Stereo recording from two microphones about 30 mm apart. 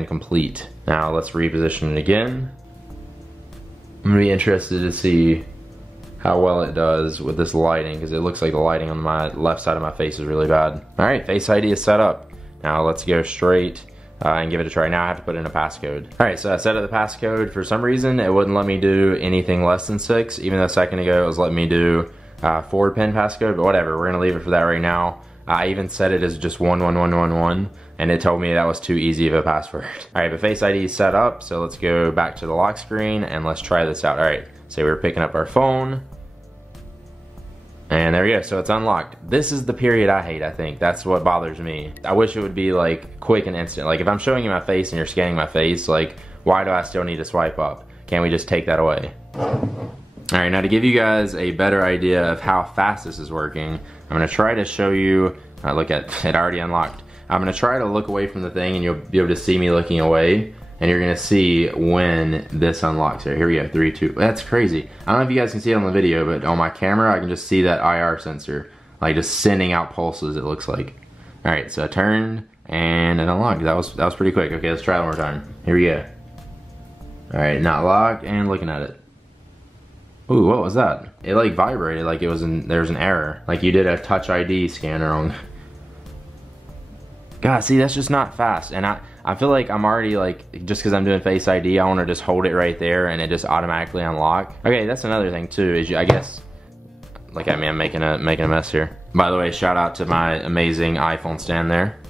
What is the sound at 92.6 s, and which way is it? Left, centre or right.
Speech, right.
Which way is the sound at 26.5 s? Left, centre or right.
Centre.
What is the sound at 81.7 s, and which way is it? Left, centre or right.
Speech, centre.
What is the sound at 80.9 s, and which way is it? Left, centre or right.
Speech, centre.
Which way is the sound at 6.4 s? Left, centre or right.
Right.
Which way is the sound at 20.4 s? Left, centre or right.
Right.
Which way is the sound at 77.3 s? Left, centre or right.
Centre.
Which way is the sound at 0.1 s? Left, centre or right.
Right.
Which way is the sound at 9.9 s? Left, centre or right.
Right.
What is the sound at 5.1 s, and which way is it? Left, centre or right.
Speech, right.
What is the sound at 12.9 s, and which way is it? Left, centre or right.
Speech, right.